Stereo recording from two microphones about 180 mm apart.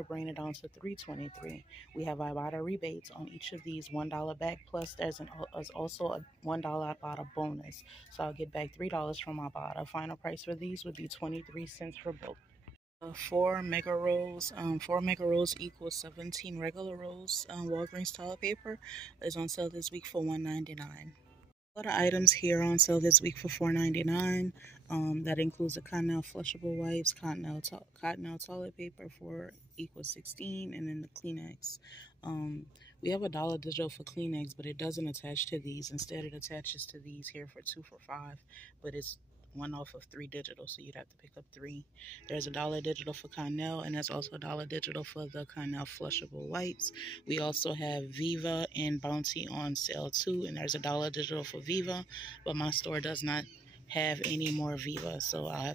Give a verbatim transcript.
bring it down to three twenty-three. We have Ibotta rebates on each of these one dollar back, plus there's, an, there's also a one dollar Ibotta bonus. So I'll get back three dollars from Ibotta. Final price for these would be twenty-three cents for both. Uh, four mega rolls, um, four mega rolls equals seventeen regular rolls. Um, Walgreens toilet paper is on sale this week for one ninety-nine. A lot of items here on sale this week for four ninety-nine. Um, that includes the Cottonelle flushable wipes, Cottonelle, to Cottonelle toilet paper for equals sixteen, and then the Kleenex. Um, we have a dollar digital for Kleenex, but it doesn't attach to these. Instead, it attaches to these here for two for five, but it's one off of three digital, so you'd have to pick up three. There's a dollar digital for Cottonelle, and there's also a dollar digital for the Cottonelle flushable wipes. We also have Viva and Bounty on sale too, and there's a dollar digital for Viva, but my store does not have any more Viva, so I'll have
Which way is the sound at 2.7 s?
30° left (ahead or behind).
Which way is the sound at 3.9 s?
5° left (ahead or behind).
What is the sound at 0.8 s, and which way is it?
Speech, 20° left (ahead or behind).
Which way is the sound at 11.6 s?
10° right (ahead or behind).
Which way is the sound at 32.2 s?
15° left (ahead or behind).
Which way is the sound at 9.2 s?
10° left (ahead or behind).